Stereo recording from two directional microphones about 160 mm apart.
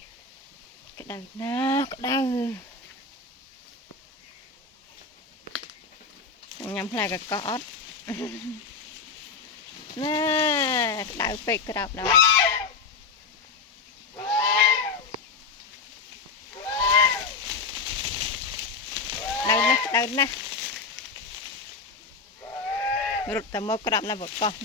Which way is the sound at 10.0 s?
25° left (ahead or behind).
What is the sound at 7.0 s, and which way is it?
Speech, 20° left (ahead or behind).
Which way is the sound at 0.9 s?
20° left (ahead or behind).